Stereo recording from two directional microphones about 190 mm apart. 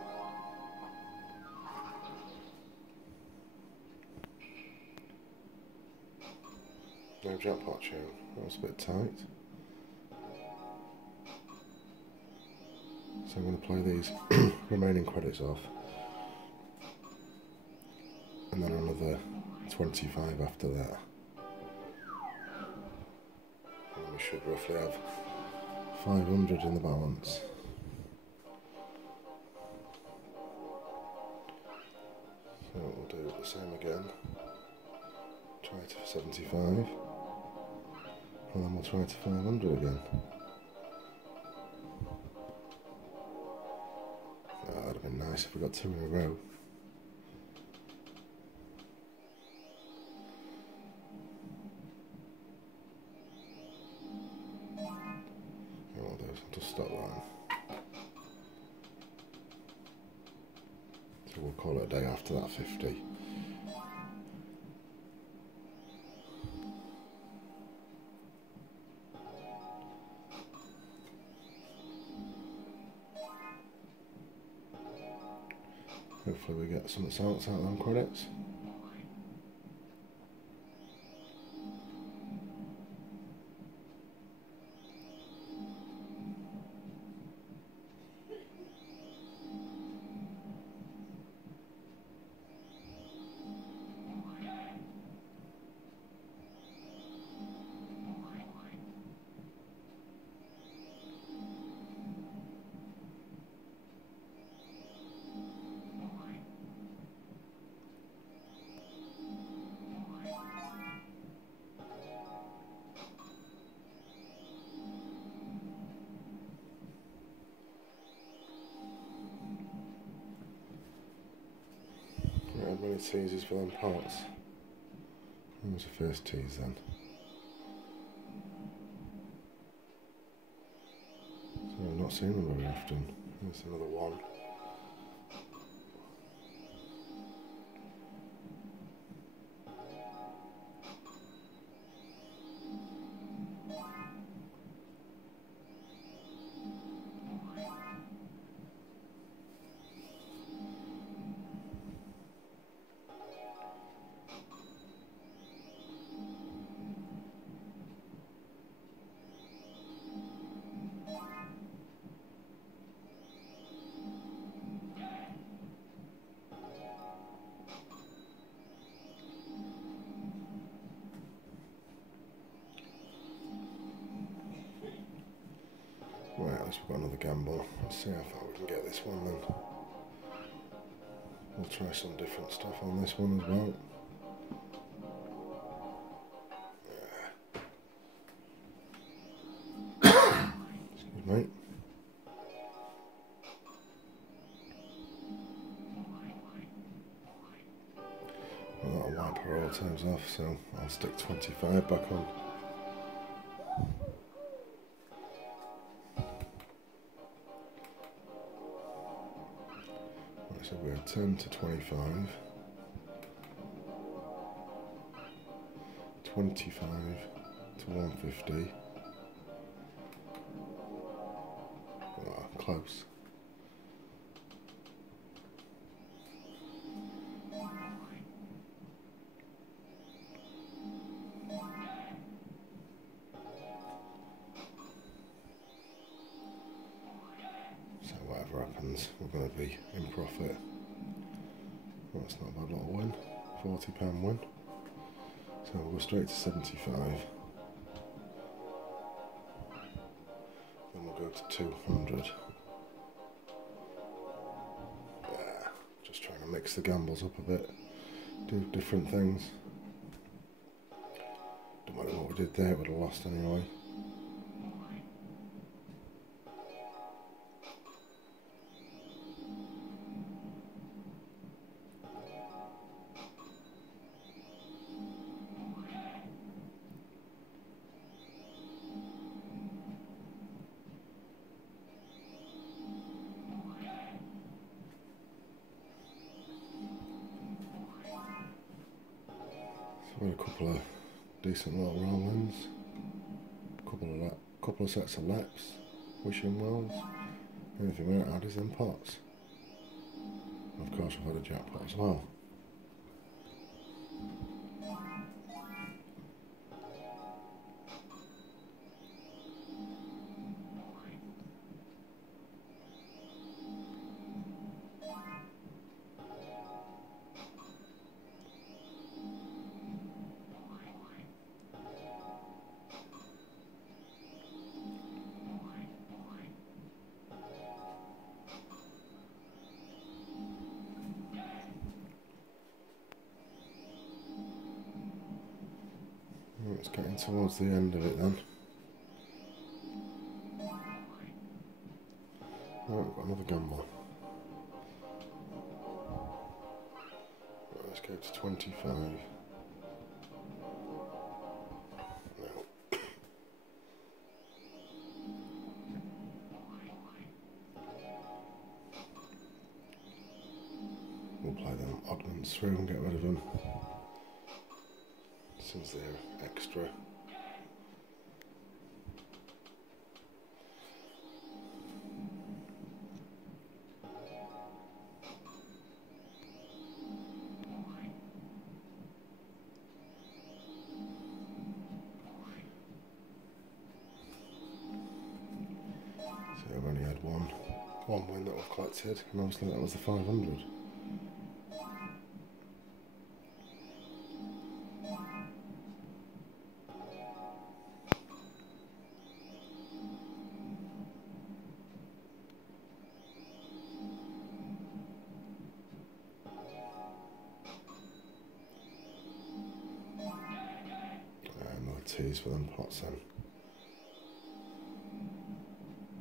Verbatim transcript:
No jackpot tune. That was a bit tight. So I'm going to play these remaining credits off, and then another twenty-five after that. And we should roughly have five hundred in the balance. So we'll do the same again. Try it for seventy-five, and then we'll try it to five hundred again. Oh, that'd have been nice if we got two in a row. What I'll do is I'll just stop that. So we'll call it a day after that fifty. Hopefully we get some else out of them credits. Many teasers for them parts. What was the first tease then? So I've not seen them very often. There's another one. Right, at least we've got another gamble. Let's see how far we can get this one then. We'll try some different stuff on this one as well. Excuse me. Well, that'll wipe our autos off, so I'll stick twenty-five back on. So we're ten to twenty-five, twenty-five to one fifty, oh, close. So whatever happens, we're going to be in profit. Well, that's not a bad little win, forty pound win. So we'll go straight to seventy-five. Then we'll go to two hundred. Yeah, just trying to mix the gambles up a bit, do different things. Don't matter what we did there, we'd have lost anyway. We've had a couple of decent little roll-ins, couple of lap, couple of sets of laps, wishing wells. The only thing we haven't had is them pots. And of course we've had a jackpot as well. It's getting towards the end of it then. Oh, we've got another gamble. Right, let's go to twenty-five. No. We'll play them oddments through and get rid of them, since they're extra. So I've only had one, one win that we've collected, and obviously that was the five hundred. Tease for them pots then.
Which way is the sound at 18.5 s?
40° right (ahead or behind).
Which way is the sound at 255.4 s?
35° right (ahead or behind).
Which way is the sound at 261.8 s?
40° right (ahead or behind).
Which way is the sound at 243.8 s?
40° right (ahead or behind).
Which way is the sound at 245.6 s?
40° right (ahead or behind).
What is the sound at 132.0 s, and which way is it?
Speech, 40° right (ahead or behind).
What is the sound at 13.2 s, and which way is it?
Speech, 40° right (ahead or behind).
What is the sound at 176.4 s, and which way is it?
Speech, 40° right (ahead or behind).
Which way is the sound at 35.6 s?
40° right (ahead or behind).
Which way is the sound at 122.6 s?
40° right (ahead or behind).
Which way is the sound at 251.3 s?
40° right (ahead or behind).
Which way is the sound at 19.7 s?
40° right (ahead or behind).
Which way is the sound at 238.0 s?
35° right (ahead or behind).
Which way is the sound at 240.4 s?
40° right (ahead or behind).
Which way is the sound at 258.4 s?
40° right (ahead or behind).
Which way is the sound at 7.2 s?
35° right (ahead or behind).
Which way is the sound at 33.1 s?
35° right (ahead or behind).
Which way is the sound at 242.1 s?
35° right (ahead or behind).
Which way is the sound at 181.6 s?
40° right (ahead or behind).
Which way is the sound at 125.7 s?
40° right (ahead or behind).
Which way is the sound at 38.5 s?
35° right (ahead or behind).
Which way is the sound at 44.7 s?
35° right (ahead or behind).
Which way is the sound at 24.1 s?
40° right (ahead or behind).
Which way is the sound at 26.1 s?
30° right (ahead or behind).